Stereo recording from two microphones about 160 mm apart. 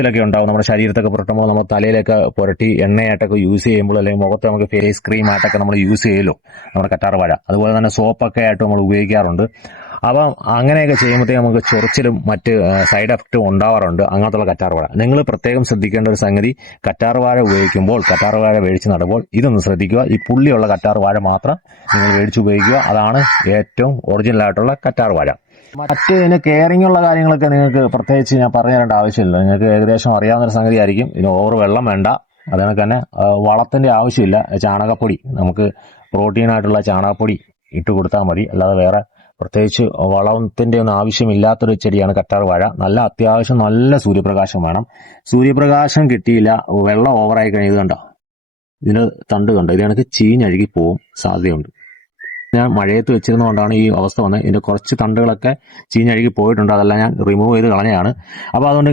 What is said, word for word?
ൊക്കെ ഉണ്ടാവും നമ്മുടെ ശരീരത്തൊക്കെ പുരട്ടുമ്പോൾ നമ്മൾ തലയിലൊക്കെ പുരട്ടി എണ്ണയായിട്ടൊക്കെ യൂസ് ചെയ്യുമ്പോൾ അല്ലെങ്കിൽ മുഖത്ത് നമുക്ക് ഫേസ് ക്രീം ആയിട്ടൊക്കെ നമ്മൾ യൂസ് ചെയ്യുമല്ലോ നമ്മുടെ കറ്റാർവാഴ. അതുപോലെ തന്നെ സോപ്പൊക്കെ ആയിട്ട് നമ്മൾ ഉപയോഗിക്കാറുണ്ട്. അപ്പം അങ്ങനെയൊക്കെ ചെയ്യുമ്പോഴത്തേക്ക് നമുക്ക് ചൊറിച്ചിലും മറ്റ് സൈഡ് എഫക്റ്റും ഉണ്ടാവാറുണ്ട് അങ്ങനത്തുള്ള കറ്റാർവാഴ. നിങ്ങൾ പ്രത്യേകം ശ്രദ്ധിക്കേണ്ട ഒരു സംഗതി, കറ്റാർവാഴ ഉപയോഗിക്കുമ്പോൾ കറ്റാർവാഴ മേടിച്ച് നടുമ്പോൾ ഇതൊന്ന് ശ്രദ്ധിക്കുക. ഈ പുള്ളിയുള്ള കറ്റാർവാഴ മാത്രം നിങ്ങൾ മേടിച്ച് ഉപയോഗിക്കുക. അതാണ് ഏറ്റവും ഒറിജിനൽ ആയിട്ടുള്ള കറ്റാർവാഴ. മറ്റ് ഇതിന് കെയറിംഗ് ഉള്ള കാര്യങ്ങളൊക്കെ നിങ്ങൾക്ക് പ്രത്യേകിച്ച് ഞാൻ പറഞ്ഞു തരേണ്ട ആവശ്യമില്ല. നിങ്ങൾക്ക് ഏകദേശം അറിയാവുന്നൊരു സംഗതി ആയിരിക്കും. ഇതിന് ഓവർ വെള്ളം വേണ്ട. അതുകൊണ്ട് തന്നെ വളത്തിന്റെ ആവശ്യമില്ല. ചാണകപ്പൊടി, നമുക്ക് പ്രോട്ടീനായിട്ടുള്ള ചാണകപ്പൊടി ഇട്ട് കൊടുത്താൽ മതി. അല്ലാതെ വേറെ പ്രത്യേകിച്ച് വളത്തിന്റെ ഒന്നും ആവശ്യമില്ലാത്തൊരു ചെടിയാണ് കറ്റാർവാഴ. നല്ല അത്യാവശ്യം നല്ല സൂര്യപ്രകാശം വേണം. സൂര്യപ്രകാശം കിട്ടിയില്ല, വെള്ളം ഓവറായി കഴിഞ്ഞത് കണ്ടോ, ഇതിന് തണ്ട് കണ്ടോ, ഇത് കണക്ക് ചീഞ്ഞഴുകി പോവും സാധ്യതയുണ്ട്. ഞാൻ മഴയത്ത് വെച്ചിരുന്നതുകൊണ്ടാണ് ഈ അവസ്ഥ വന്നത്. ഇതിന്റെ കുറച്ച് തണ്ടുകളൊക്കെ ചീഞ്ഞഴുകി പോയിട്ടുണ്ട്. അതെല്ലാം ഞാൻ റിമൂവ് ചെയ്ത് കളഞ്ഞതാണ്. അപ്പോൾ അതുകൊണ്ട്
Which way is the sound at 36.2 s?
70° left (ahead or behind).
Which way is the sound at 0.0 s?
90° left.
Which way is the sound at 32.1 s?
55° left (ahead or behind).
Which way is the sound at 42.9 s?
60° left (ahead or behind).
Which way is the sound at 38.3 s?
70° left (ahead or behind).